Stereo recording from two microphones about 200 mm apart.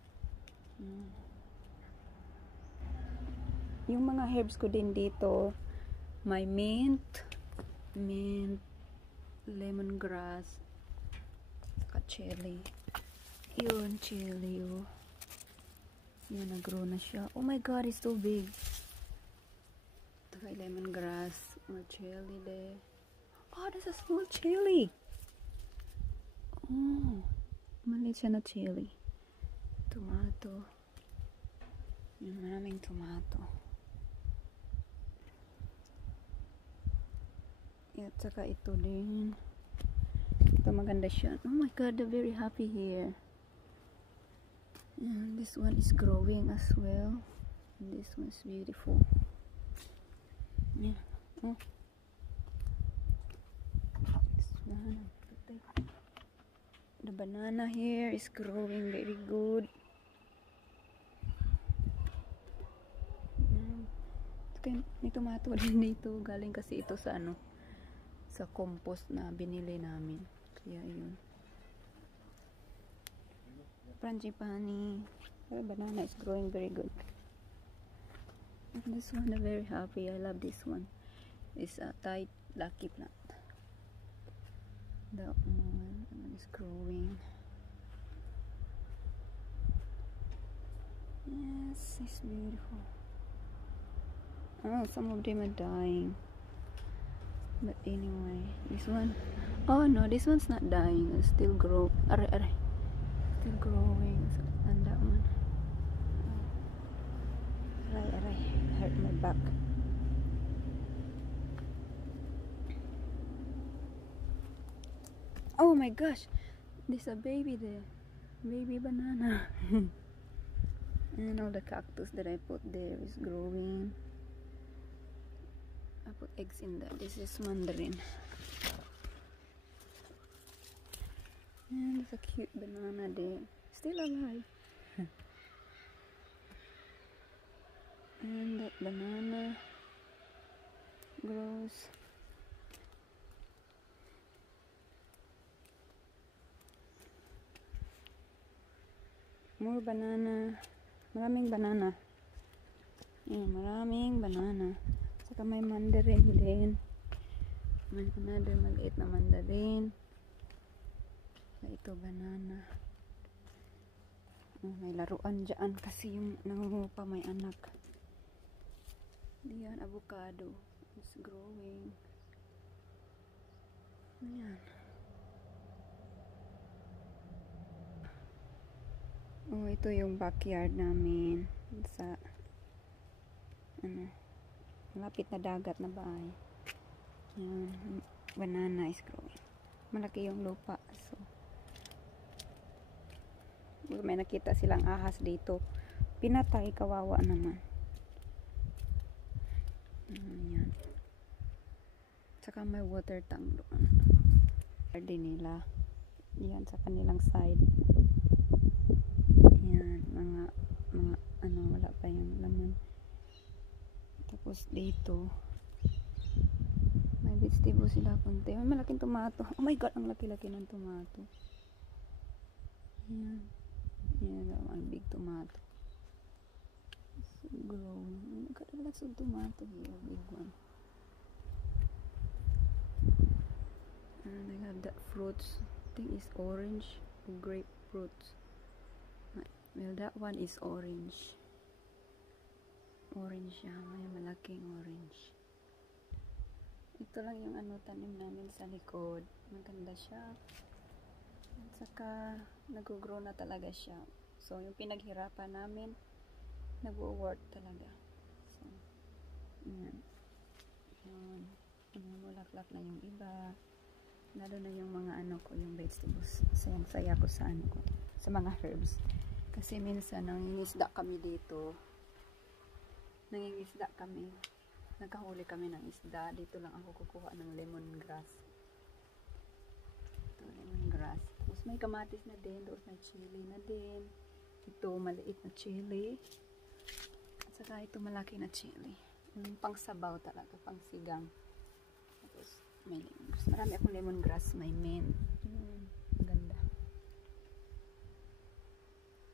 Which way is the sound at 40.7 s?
5° left (ahead or behind).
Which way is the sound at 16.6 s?
15° right (ahead or behind).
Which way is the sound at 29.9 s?
5° right (ahead or behind).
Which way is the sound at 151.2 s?
20° right (ahead or behind).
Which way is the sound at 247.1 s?
15° right (ahead or behind).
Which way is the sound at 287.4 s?
5° left (ahead or behind).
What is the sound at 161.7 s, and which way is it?
Speech, 5° right (ahead or behind).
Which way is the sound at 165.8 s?
10° right (ahead or behind).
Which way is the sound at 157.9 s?
15° left (ahead or behind).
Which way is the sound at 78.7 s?
15° right (ahead or behind).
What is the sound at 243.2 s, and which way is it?
Speech, 5° left (ahead or behind).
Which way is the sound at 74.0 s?
5° left (ahead or behind).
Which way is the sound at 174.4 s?
Centre (ahead or behind).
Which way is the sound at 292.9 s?
15° left (ahead or behind).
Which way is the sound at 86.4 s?
15° right (ahead or behind).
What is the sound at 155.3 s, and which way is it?
Speech, 20° right (ahead or behind).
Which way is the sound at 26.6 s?
30° right (ahead or behind).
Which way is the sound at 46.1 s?
15° right (ahead or behind).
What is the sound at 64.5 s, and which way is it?
Speech, centre (ahead or behind).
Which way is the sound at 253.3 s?
25° right (ahead or behind).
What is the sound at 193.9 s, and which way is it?
Speech, 5° left (ahead or behind).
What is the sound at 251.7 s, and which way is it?
Speech, 15° right (ahead or behind).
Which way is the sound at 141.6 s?
Centre (ahead or behind).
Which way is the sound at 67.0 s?
5° right (ahead or behind).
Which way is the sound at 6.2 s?
Centre (ahead or behind).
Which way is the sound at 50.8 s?
10° left (ahead or behind).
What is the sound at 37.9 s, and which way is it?
A woman's voice, 10° left (ahead or behind).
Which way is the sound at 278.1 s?
10° left (ahead or behind).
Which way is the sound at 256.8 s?
20° right (ahead or behind).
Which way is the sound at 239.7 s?
10° left (ahead or behind).